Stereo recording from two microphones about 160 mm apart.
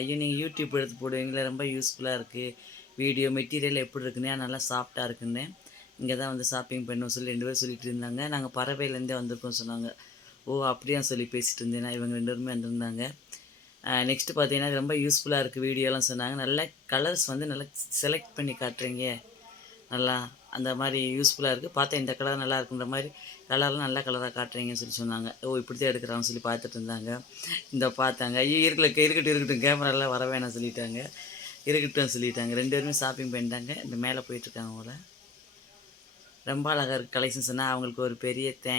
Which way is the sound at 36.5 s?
20° left (ahead or behind).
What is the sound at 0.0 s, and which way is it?
Speech, 15° left (ahead or behind).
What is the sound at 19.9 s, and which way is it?
Speech, 20° left (ahead or behind).